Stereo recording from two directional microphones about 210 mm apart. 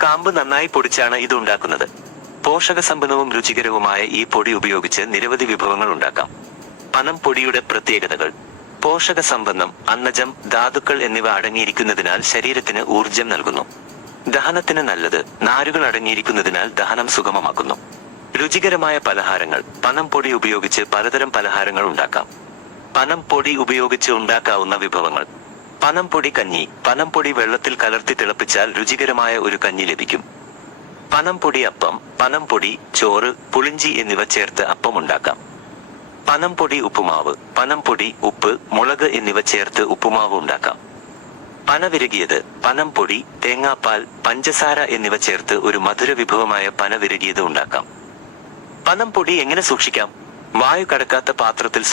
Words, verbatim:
കാമ്പ് നന്നായി പൊടിച്ചാണ് ഇത് ഉണ്ടാക്കുന്നത്. പോഷകസമ്പന്നവും രുചികരവുമായ ഈ പൊടി ഉപയോഗിച്ച് നിരവധി വിഭവങ്ങൾ ഉണ്ടാക്കാം. പനം പൊടിയുടെ പ്രത്യേകതകൾ: പോഷകസമ്പന്നം, അന്നജം, ധാതുക്കൾ എന്നിവ അടങ്ങിയിരിക്കുന്നതിനാൽ ശരീരത്തിന് ഊർജം നൽകുന്നു. ദഹനത്തിന് നല്ലത്, നാരുകൾ അടങ്ങിയിരിക്കുന്നതിനാൽ ദഹനം സുഗമമാക്കുന്നു. രുചികരമായ പലഹാരങ്ങൾ: പനം പൊടി ഉപയോഗിച്ച് പലതരം പലഹാരങ്ങൾ ഉണ്ടാക്കാം. പനം പൊടി ഉപയോഗിച്ച് ഉണ്ടാക്കാവുന്ന വിഭവങ്ങൾ: പനം പൊടി കഞ്ഞി. പനം പൊടി വെള്ളത്തിൽ കലർത്തി തിളപ്പിച്ചാൽ രുചികരമായ ഒരു കഞ്ഞി ലഭിക്കും. പനം പൊടി അപ്പം. പനം പൊടി, ചോറ്, പുളിഞ്ചി എന്നിവ ചേർത്ത് അപ്പം ഉണ്ടാക്കാം. പനം പൊടി ഉപ്പുമാവ്. പനം പൊടി, ഉപ്പ്, മുളക് എന്നിവ ചേർത്ത് ഉപ്പുമാവ് ഉണ്ടാക്കാം. പനവിരകിയത്. പനം പൊടി, തേങ്ങാപ്പാൽ, പഞ്ചസാര എന്നിവ ചേർത്ത് ഒരു മധുര വിഭവമായ പനവിരകിയത് ഉണ്ടാക്കാം. പനം പൊടി എങ്ങനെ സൂക്ഷിക്കാം? വായു കടക്കാത്ത പാത്രത്തിൽ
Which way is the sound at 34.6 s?
50° left (ahead or behind).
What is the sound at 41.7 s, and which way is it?
A man's voice, 50° left (ahead or behind).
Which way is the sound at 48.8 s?
50° left (ahead or behind).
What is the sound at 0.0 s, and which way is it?
Speech, 50° left (ahead or behind).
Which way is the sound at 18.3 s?
55° left (ahead or behind).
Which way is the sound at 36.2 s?
50° left (ahead or behind).